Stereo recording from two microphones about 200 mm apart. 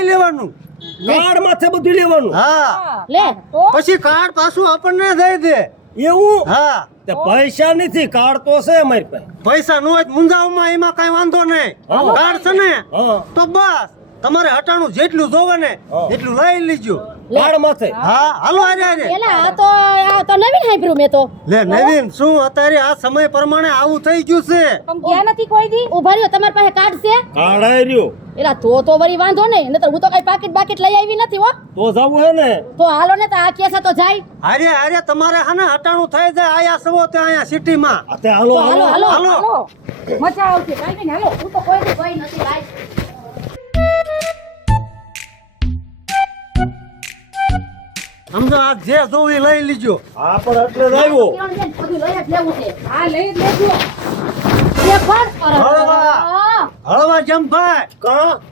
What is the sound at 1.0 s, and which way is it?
A man's voice, 45° right (ahead or behind).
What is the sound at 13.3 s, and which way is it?
A man's voice, 70° right (ahead or behind).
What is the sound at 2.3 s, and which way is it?
A man's voice, 70° right (ahead or behind).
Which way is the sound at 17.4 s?
45° right (ahead or behind).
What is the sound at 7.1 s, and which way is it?
A man's voice, 45° right (ahead or behind).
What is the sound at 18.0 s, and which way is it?
A man's voice, 65° right (ahead or behind).